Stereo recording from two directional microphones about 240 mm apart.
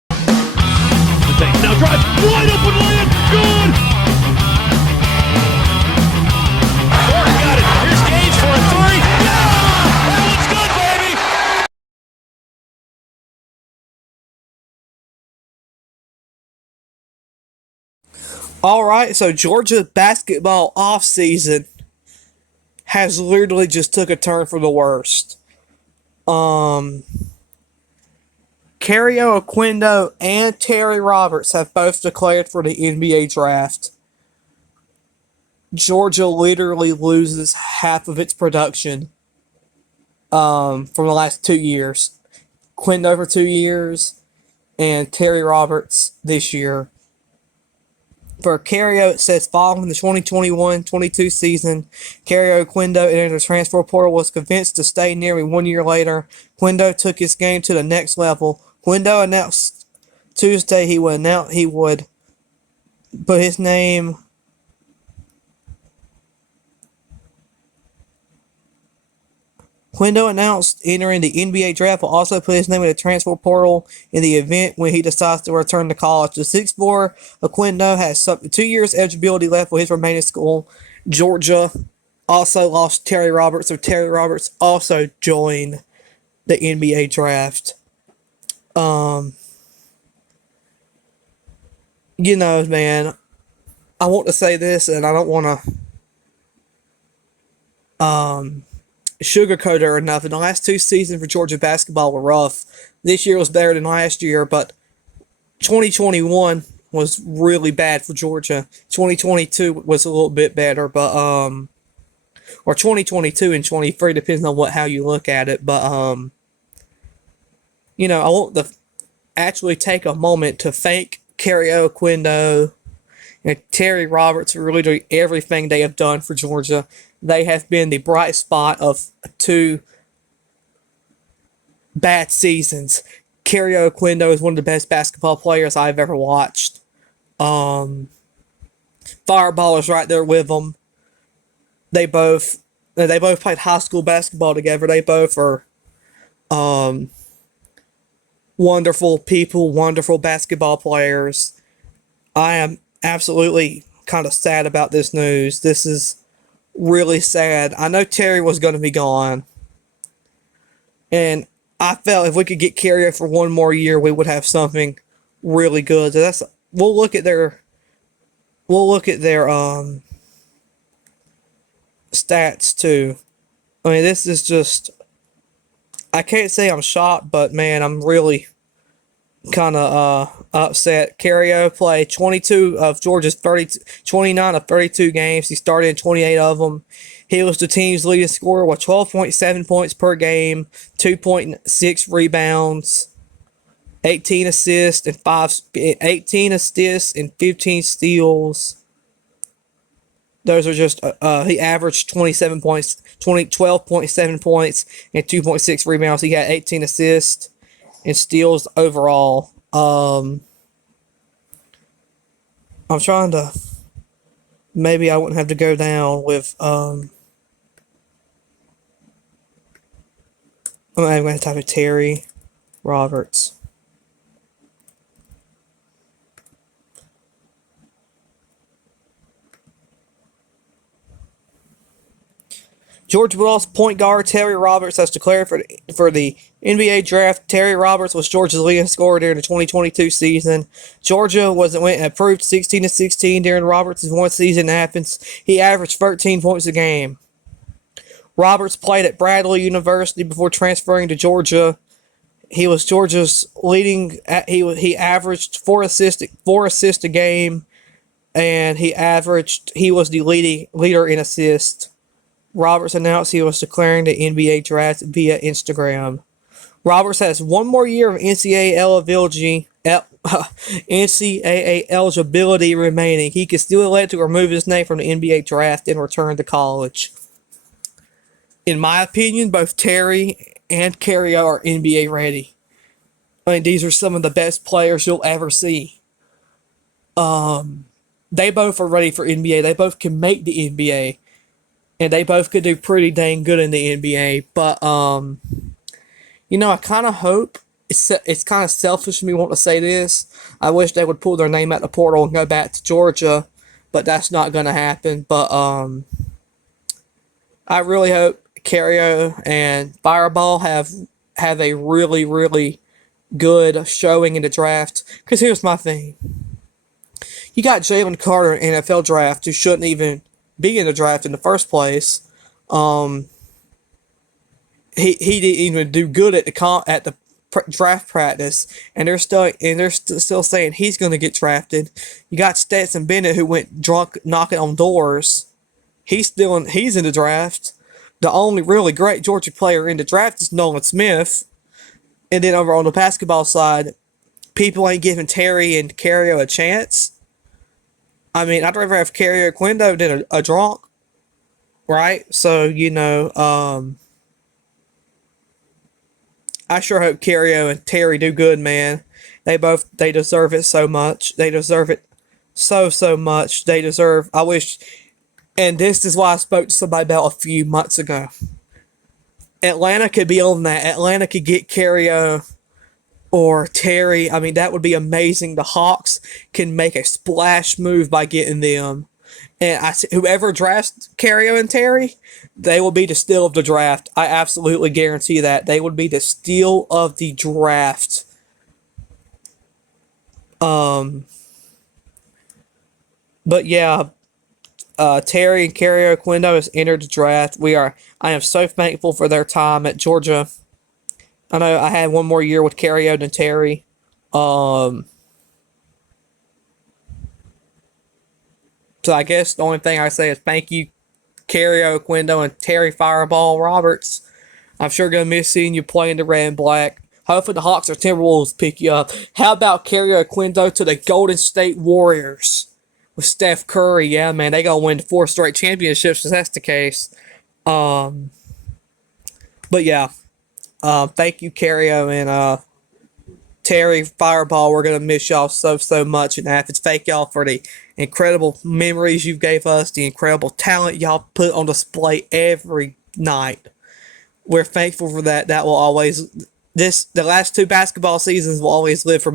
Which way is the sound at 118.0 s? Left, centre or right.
Right.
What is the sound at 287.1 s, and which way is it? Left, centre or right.
Speech, right.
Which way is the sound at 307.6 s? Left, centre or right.
Right.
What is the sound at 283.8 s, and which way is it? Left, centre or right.
Speech, right.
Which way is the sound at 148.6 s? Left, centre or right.
Right.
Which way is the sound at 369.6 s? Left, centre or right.
Right.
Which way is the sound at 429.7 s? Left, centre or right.
Right.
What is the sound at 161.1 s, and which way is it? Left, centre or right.
Speech, right.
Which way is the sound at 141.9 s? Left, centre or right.
Right.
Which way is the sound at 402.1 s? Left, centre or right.
Right.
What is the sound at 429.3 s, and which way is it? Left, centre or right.
Clicking, right.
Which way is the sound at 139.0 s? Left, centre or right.
Right.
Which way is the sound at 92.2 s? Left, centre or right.
Right.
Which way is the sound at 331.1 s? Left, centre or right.
Right.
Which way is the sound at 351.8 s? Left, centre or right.
Right.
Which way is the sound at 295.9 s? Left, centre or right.
Right.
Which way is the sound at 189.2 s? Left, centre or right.
Right.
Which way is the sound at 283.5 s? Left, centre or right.
Right.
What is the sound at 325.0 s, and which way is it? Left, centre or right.
A man's voice, right.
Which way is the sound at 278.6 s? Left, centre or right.
Right.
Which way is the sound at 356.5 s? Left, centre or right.
Right.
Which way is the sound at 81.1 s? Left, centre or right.
Right.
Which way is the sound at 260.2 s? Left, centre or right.
Right.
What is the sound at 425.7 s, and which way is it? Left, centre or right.
Speech, right.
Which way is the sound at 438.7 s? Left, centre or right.
Right.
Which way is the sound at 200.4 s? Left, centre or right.
Right.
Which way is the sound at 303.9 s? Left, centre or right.
Right.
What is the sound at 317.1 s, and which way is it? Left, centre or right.
A man's voice, right.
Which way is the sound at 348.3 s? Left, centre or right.
Right.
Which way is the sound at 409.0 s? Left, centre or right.
Right.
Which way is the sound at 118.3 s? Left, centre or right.
Right.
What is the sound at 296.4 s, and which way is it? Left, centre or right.
Speech, right.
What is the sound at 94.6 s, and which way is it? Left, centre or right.
Speech, right.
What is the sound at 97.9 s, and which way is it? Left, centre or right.
Speech, right.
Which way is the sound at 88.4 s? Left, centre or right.
Right.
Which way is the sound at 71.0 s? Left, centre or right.
Right.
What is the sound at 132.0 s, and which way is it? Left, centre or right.
Speech, right.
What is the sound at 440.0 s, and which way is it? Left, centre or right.
Speech, right.